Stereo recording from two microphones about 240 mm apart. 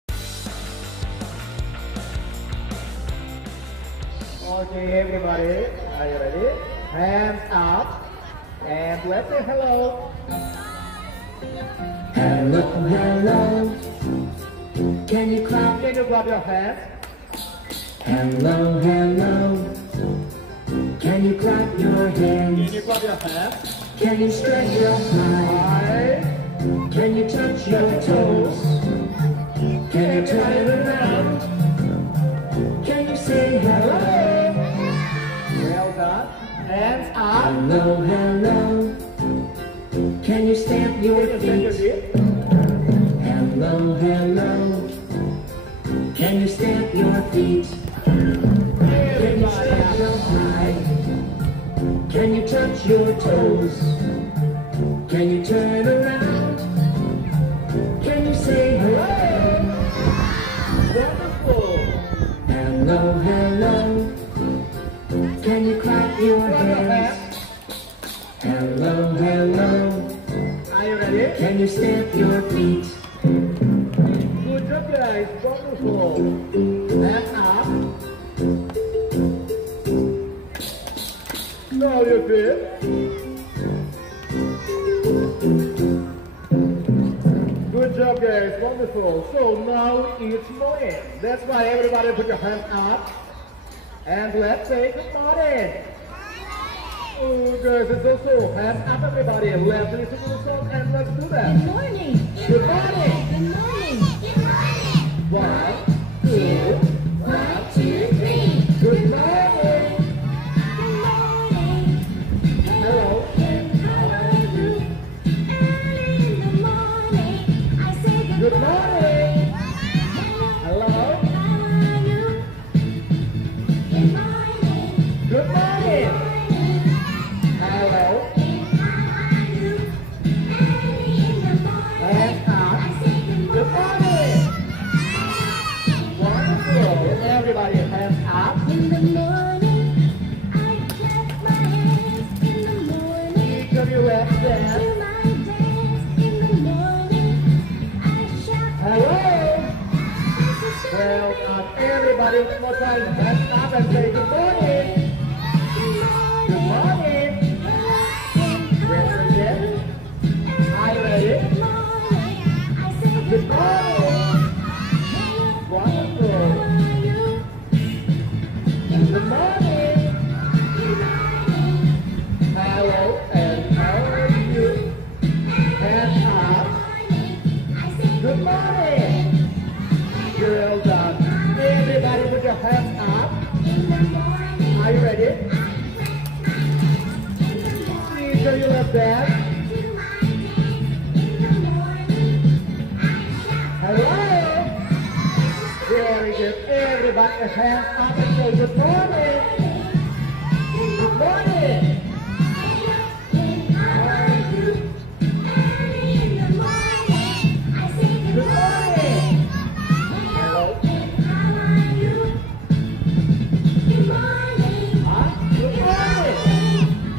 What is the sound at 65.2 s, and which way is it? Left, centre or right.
Speech, left.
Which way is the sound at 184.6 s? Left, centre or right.
Left.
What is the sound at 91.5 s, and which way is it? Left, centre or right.
Speech, left.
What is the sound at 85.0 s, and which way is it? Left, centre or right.
Music, left.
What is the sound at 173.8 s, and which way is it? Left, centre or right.
Music, left.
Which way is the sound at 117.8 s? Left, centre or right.
Left.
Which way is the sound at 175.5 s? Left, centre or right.
Left.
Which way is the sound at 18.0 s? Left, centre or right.
Left.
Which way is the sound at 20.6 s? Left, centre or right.
Left.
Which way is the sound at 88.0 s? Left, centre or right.
Left.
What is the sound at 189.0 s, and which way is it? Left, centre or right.
Music, left.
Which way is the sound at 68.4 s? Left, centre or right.
Left.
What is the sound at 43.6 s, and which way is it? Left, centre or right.
Music, left.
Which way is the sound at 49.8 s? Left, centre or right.
Left.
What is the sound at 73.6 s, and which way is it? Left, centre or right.
Music, left.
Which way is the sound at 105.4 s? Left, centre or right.
Left.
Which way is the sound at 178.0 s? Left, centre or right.
Left.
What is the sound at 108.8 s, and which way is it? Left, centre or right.
Music, left.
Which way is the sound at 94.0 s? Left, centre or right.
Left.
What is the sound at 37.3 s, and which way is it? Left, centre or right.
Music, left.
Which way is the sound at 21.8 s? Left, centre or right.
Left.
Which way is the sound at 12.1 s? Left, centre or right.
Left.